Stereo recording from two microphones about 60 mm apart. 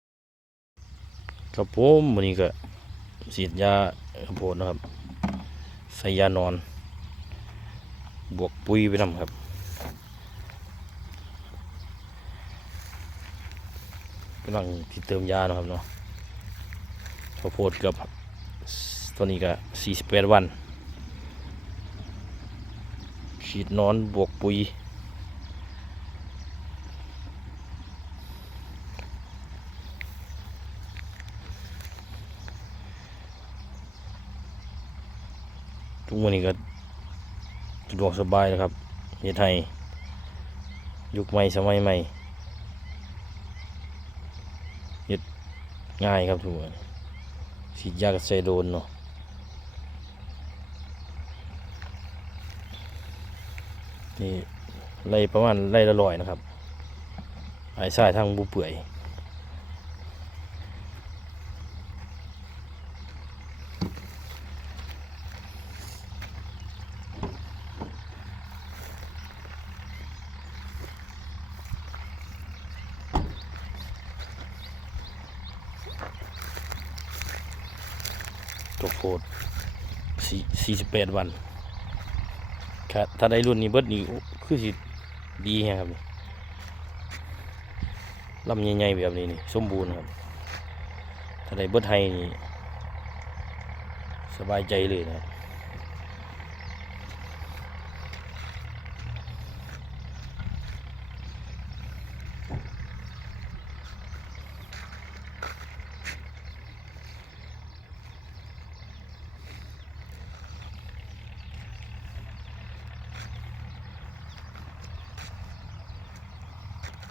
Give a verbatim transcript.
ครับผมวันนี้ก็ฉีดยาข้าวโพดนะครับใส่ยานอนบวกปุ๋ยไปนำครับกำลังที่เติมยานะครับเนาะข้าวโพดกับตัวนี้ก็สี่สิบแปดวันฉีดนอนบวกปุ๋ยทุกวันนี้ก็สะดวกสบายนะครับเฮ็ดให้ยุคใหม่สมัยใหม่เฮ็ดง่ายครับทุกวันฉีดยากับใส่โดนเนาะนี่ไล่ประมาณไล่ละร้อยนะครับไอ้สายทางบุเปื่อยตัวโฟดสี่สิบแปดวันถ้าได้รุ่นนี้เบิดนี่คือสิดีครับลำใหญ่ๆแบบนี้นี่สมบูรณ์ครับถ้าได้เบิดให้นี่สบายใจเลยนะครับ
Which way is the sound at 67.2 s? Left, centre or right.
Right.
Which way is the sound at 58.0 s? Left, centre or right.
Left.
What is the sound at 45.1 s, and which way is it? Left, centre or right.
Speech, left.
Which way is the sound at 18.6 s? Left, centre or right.
Centre.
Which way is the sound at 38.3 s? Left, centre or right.
Centre.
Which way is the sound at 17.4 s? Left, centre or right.
Left.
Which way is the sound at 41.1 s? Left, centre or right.
Left.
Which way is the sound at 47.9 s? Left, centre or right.
Left.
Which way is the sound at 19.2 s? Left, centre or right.
Centre.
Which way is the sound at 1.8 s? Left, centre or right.
Centre.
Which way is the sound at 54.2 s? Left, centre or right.
Left.